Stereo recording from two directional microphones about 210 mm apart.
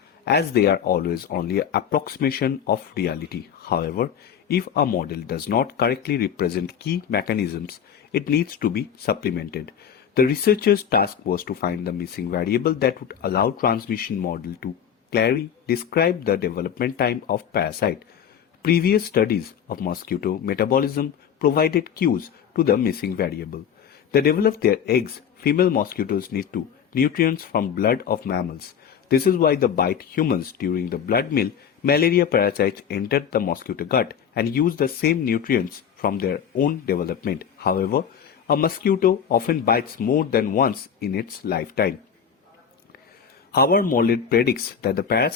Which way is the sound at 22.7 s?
45° left (ahead or behind).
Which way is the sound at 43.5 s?
45° left (ahead or behind).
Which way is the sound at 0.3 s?
50° left (ahead or behind).